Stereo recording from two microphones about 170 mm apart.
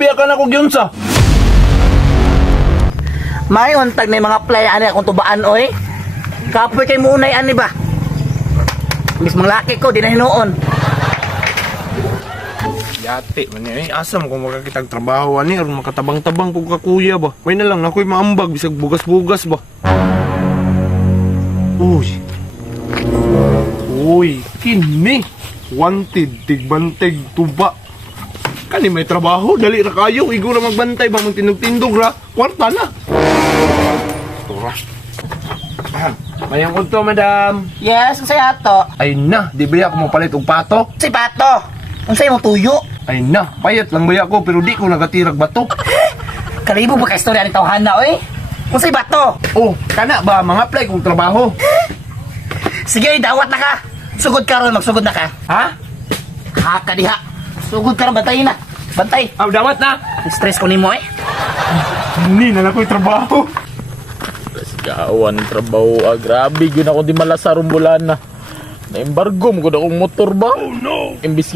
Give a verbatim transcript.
Piya ka na ko gyud sa. May untag na mga play ani akong tubaan oy. Kapoy kay munay ani ba? Bis manglaki ko di na hinuon. Yati man eh asam ko makakitag trabaho ani aron makatabang-tabang ko ka kuya ba. May na lang ako'y maambag bisag bugas-bugas ba. Uy. Uy, kini wanted tigbanteg tuba. Kani may trabaho dali ra kayo igo ra magbantay ba mong tinug-tindog ra kwarta na. Tura. Mayang unto, madam. Yes, unsay ato? Ay na, di ba ako mapalit og pato? Si pato. Unsay imong tuyo? Ay na, payat lang ba ako pero di ko nagatirag bato. Kalibo ba ka istorya ni tawhana oy? Unsay bato? Oh, kana ba mga apply kong trabaho? Sige, dawat na ka. Sugod ka ron, magsugod na ka. Ha? Haka diha. Sugod ka ron, bantayin na. Bantay. Ah, dawat na. Stress ko nimo eh. Hindi na lang ko'y trabaho. Gawan trabaho. Ah, grabe, yun ako di malasarong bulan na. Na-embargo mo ko na akong motor ba? Oh no! Imbis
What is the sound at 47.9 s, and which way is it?
Speech, 10° left (ahead or behind).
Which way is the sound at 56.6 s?
20° left (ahead or behind).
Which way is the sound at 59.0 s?
5° left (ahead or behind).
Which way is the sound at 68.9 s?
Centre (ahead or behind).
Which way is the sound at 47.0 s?
20° left (ahead or behind).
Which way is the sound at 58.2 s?
15° left (ahead or behind).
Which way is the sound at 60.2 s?
20° left (ahead or behind).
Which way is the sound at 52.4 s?
Centre (ahead or behind).